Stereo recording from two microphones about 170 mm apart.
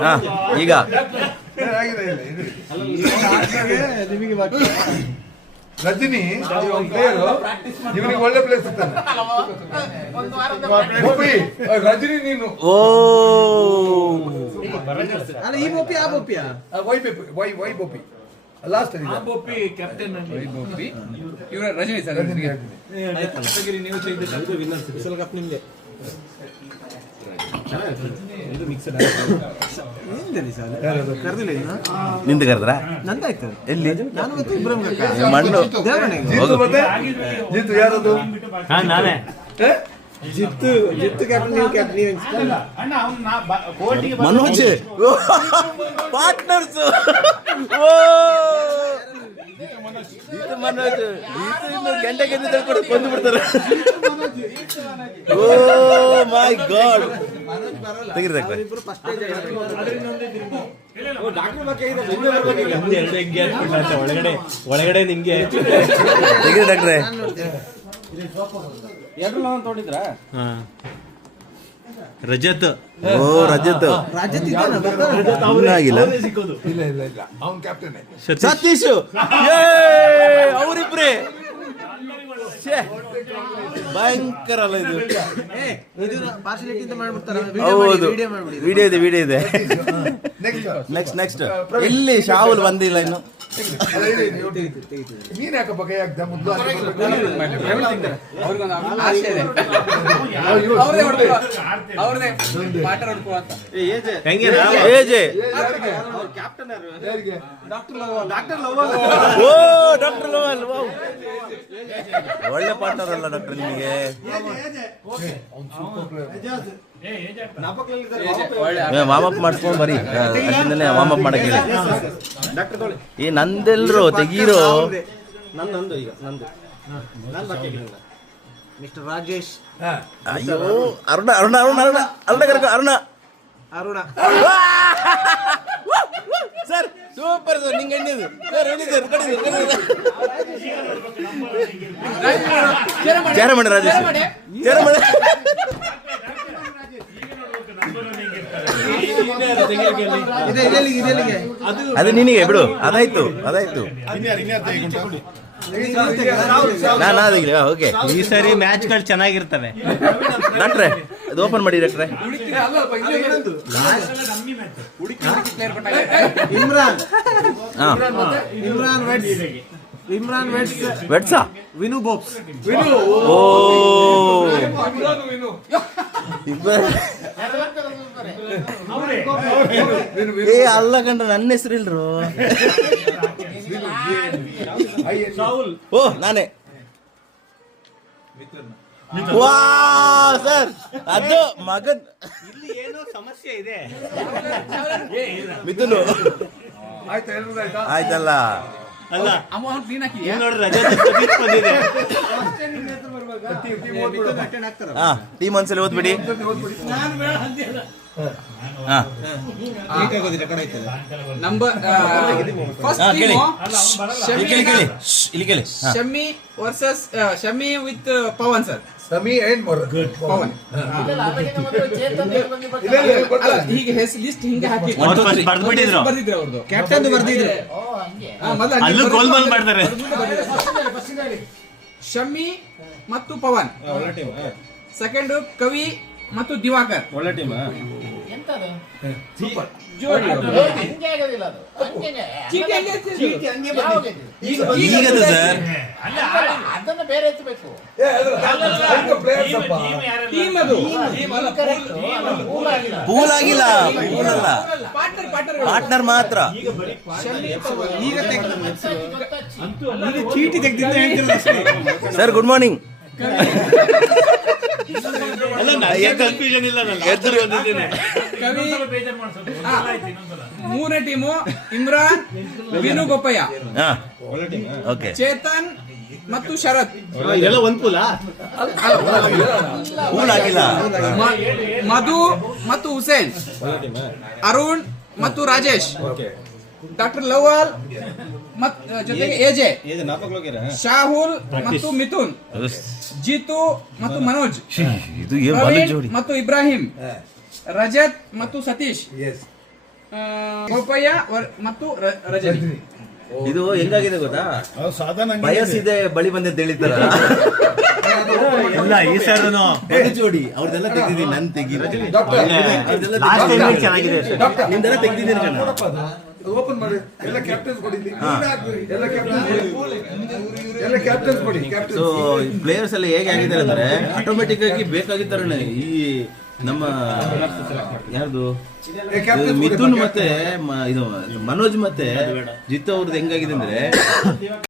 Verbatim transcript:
ಈಗ ರಜನಿ ಇವನಿಗೆ ಒಳ್ಳೆ ಪ್ಲೇಸ್ ಇರ್ತಾನೆ. ರಜನಿ ನೀನು ಓ ಈ ಬೋಪಿ ಆ ಬೋಪಿಯಾ Y Y Y ಬೋಪಿ last ಬೋಪಿ captain ಬೋಪಿ ಇವರ ರಜನಿ ಸರ್ ರಜನಿ ನೀವು ವಿನ್ನರ್ ಕಪ್ ನಿಮ್ಗೆ ನಿಂದು ಕರೆದ್ರ ನಂದಾಯ್ತು ಎಲ್ಲಿ ಮಣ್ಣು ಜಿತ್ತು ಯಾರದು ನಾನೇ ಜಿತ್ತು ಜಿತ್ತು ಕ್ಯಾಪ್ಟನ್ ನೀವು ಕ್ಯಾಪ್ಟನ್ ಮನೋಜ್ ಪಾರ್ಟ್ನರ್ಸ್ ಜಿತ್ತು ಮನೋಜ್ ಜಿತ್ತು ಇನ್ನು ಗಂಟೆ ಗಂಟೆ ಕೂಡ ಕೊಂದು ಬಿಡ್ತಾರೆ. ಓ ಮೈ ಗಾಡ್ ತೆಗಿರಿ ಒಳಗಡೆ ಒಳಗಡೆ ನಿಂಗೆ ತೆಗಿರಿ ಡಾಕ್ಟ್ರೆ ತೋಡಿದ್ರ ರಜತ್ ಓ ರಜತ್ ಆಗಿಲ್ಲ ಇಲ್ಲ ಇಲ್ಲ ಇಲ್ಲ ಅವನ್ ಕ್ಯಾಪ್ಟನ್ ಸತೀಶ್ ಅವರಿಬ್ರೆ ಭಯಂಕರ ಅಲ್ಲ ಇದು. ಹೌದು ವಿಡಿಯೋ ಇದೆ ವಿಡಿಯೋ ಇದೆ. ನೆಕ್ಸ್ಟ್ ನೆಕ್ಸ್ಟ್ ಎಲ್ಲಿ ಶಾಹುಲ್ ಬಂದಿಲ್ಲ ಇನ್ನು. ನೀನ್ ಯಾಕಪ್ಪ ಕೈ ಹಾಕ್ದ ಮುದ್ದು ಒಳ್ಳೆ ಪಾರ್ಟ್ನರ್ ಅಲ್ಲ ಡಾಕ್ಟರ್ ನಿಮಗೆ. ವಾರ್ಮ್ ಮಾಡಿಸ್ಕೊಂಡ್ ಬರೀ ವಾರ್ಮ್ ಅಪ್ ಮಾಡಕ್ಕೆ ಈ ನಂದೆಲ್ರು ತೆಗೀರೋ ನಂದು ಈಗ ನಂದು ಮಿಸ್ಟರ್ ರಾಜೇಶ್. ಅಯ್ಯೋ ಅರುಣ ಅರುಣ ಅರುಣ ಅರುಣ ಅರುಣ ಕರ್ಕ Aruna Aruna sir super sir ನಿಂಗೆ ಎಣ್ಣಿದು ಸರ್ ಎಣ್ಣಿದ್ದಾರೆ ಚೇರಮಣಿ ರಾಜೇಶ್ ಚೇರಮಣಿ ಅದು ನಿನಗೆ ಬಿಡು ಅದಾಯ್ತು ಅದಾಯ್ತು ನಾನು ಓಕೆ. ಈ ಸರಿ ಮ್ಯಾಚ್ಗಳು ಚೆನ್ನಾಗಿರ್ತವೆ ಡಾಕ್ಟ್ರೆ. ಅದು ಓಪನ್ ಮಾಡಿ ಡಾಕ್ಟ್ರೆ. Imran Imran vets Imran vets ವೆಟ್ಸಾ Vinu bobs Vinu ಓ ಏ ಅಲ್ಲ ಕಂಡ್ರೆ ನನ್ನ ಹೆಸರು ಇಲ್ರು. ಓ ನಾನೇ ಸರ್ ಅದು ಮಗನ್ ಇಲ್ಲಿ ಏನೋ ಸಮಸ್ಯೆ ಇದೆ. ಮಿಥುನು ಆಯ್ತಲ್ಲ ಅಲ್ಲ ಅಮೌಂಟ್ ನೀನ್ ಹಾಕಿ ನೋಡಿ ರಜೆ ಬಂದಿದೆ. ಟೀಮ್ ಒಂದ್ಸಲ ಓದ್ಬಿಡಿ. Shami versus Shami with Pavan sir. Shami and Pavan ಹೀಗೆ ಲಿಸ್ಟ್ ಹಿಂಗೆ ಹಾಕಿ ಬರ್ದಿದ್ರು ಅವ್ರದ್ದು ಕ್ಯಾಪ್ಟನ್ ಬರ್ದಿದ್ರೆ ಅಲ್ಲೂ ಗೋಲ್ಮಾಲ್ ಮಾಡ್ತಾರೆ. ಶಮ್ಮಿ ಮತ್ತು ಪವನ್ ಸೆಕೆಂಡ್, ಕವಿ ಮತ್ತು ದಿವಾಕರ್ ಒಳ್ಳೆ ಟೀಮ್. ಅದನ್ನ ಬೇರೆ ಎತ್ತಬೇಕು. ಪೂಲ್ ಆಗಿಲ್ಲ, ಪಾರ್ಟ್ನರ್ ಮಾತ್ರ. ಚೀಟಿ ತೆಗೆದಿದ್ದ ಸರ್. Good morning. ಮೂರನೇ ಟೀಮು ಇಮ್ರಾನ್, ವಿನು ಗೋಪಯ್ಯ, ಚೇತನ್ ಮತ್ತು ಶರತ್. ಮಧು ಮತ್ತು ಹುಸೇನ್, ಅರುಣ್ ಮತ್ತು ರಾಜೇಶ್, ಡಾಕ್ಟರ್ ಲವಾಲ್ ಜೊತೆಗೆ ಎಜೆ, ಶಾಹುಲ್ ಮತ್ತು ಮಿಥುನ್, ಜೀತು ಮತ್ತು ಮನೋಜ್, ಮತ್ತು ಇಬ್ರಾಹಿಂ, ರಜತ್ ಮತ್ತು ಸತೀಶ್, ಗೋಪಯ್ಯ ಮತ್ತು ರಜನಿ. ಇದು ಹೆಂಗಾಗಿದೆ ಗೊತ್ತಾ, ವಯಸ್ಸಿದೆ ಬಳಿ ಬಂದೆ ತಿಳಿತಾರ. ಇಲ್ಲ ಈ ಸರ್ ಜೋಡಿ ಅವ್ರದೆಲ್ಲ ತೆಗ್ದಿದ್ದೀನಿ, ನನ್ ತೆಗಿದ್ದೀನಿ, ಚೆನ್ನಾಗಿದೆ ನಿಮ್ದೆಲ್ಲ ತೆಗ್ದಿದ್ದೀನಿ. ಓಪನ್ ಮಾಡಿ ಎಲ್ಲ ಕ್ಯಾಪ್ಟನ್ಸ್ ಕೊಡಿ, ಎಲ್ಲ ಎಲ್ಲ ಕ್ಯಾಪ್ಟನ್ಸ್ ಕೊಡಿ. ಸೊ ಪ್ಲೇಯರ್ಸ್ ಎಲ್ಲ ಹೇಗೆ ಆಗಿದ್ದಾರೆ ಅಂದ್ರೆ ಆಟೋಮೆಟಿಕ್ ಆಗಿ ಬೇಕಾಗಿದ್ದಾರೆ. ಈ ನಮ್ಮ ಯಾರ್ದು ಮಿಥುನ್ ಮತ್ತೆ ಇದು ಮನೋಜ್ ಮತ್ತೆ ಜಿತ್ತು ಅವ್ರದ್ದು ಹೆಂಗಾಗಿದೆ ಅಂದ್ರೆ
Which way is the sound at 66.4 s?
20° right (ahead or behind).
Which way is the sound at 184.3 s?
30° right (ahead or behind).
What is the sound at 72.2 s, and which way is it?
A man's voice, 75° left (ahead or behind).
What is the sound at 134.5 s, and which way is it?
Speech, 20° right (ahead or behind).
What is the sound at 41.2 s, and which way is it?
Speech, 50° left (ahead or behind).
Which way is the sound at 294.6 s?
10° right (ahead or behind).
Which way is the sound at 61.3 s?
35° right (ahead or behind).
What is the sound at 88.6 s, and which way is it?
Speech, 10° left (ahead or behind).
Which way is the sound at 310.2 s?
50° right (ahead or behind).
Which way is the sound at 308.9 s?
75° right (ahead or behind).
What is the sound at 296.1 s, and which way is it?
A man's voice, 15° left (ahead or behind).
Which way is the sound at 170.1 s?
10° left (ahead or behind).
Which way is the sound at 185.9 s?
45° right (ahead or behind).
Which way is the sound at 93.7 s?
45° right (ahead or behind).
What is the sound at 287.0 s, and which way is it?
A man's voice, 20° left (ahead or behind).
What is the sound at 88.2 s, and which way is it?
Speech, centre (ahead or behind).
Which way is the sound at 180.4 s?
20° right (ahead or behind).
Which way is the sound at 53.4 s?
20° left (ahead or behind).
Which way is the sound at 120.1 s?
20° right (ahead or behind).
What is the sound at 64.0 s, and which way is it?
Speech, 35° left (ahead or behind).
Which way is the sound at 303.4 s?
10° left (ahead or behind).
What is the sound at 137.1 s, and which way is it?
A man's voice, 30° right (ahead or behind).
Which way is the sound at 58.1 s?
15° right (ahead or behind).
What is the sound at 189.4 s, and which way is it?
Speech, 25° right (ahead or behind).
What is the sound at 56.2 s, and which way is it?
A man's voice, 40° right (ahead or behind).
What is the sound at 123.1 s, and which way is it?
A man's voice, 10° left (ahead or behind).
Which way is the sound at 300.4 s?
60° left (ahead or behind).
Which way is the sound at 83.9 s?
30° right (ahead or behind).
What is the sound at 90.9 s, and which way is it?
A man's voice, 20° right (ahead or behind).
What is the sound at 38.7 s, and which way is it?
Speech, 10° left (ahead or behind).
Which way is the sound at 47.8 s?
5° right (ahead or behind).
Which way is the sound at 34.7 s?
30° left (ahead or behind).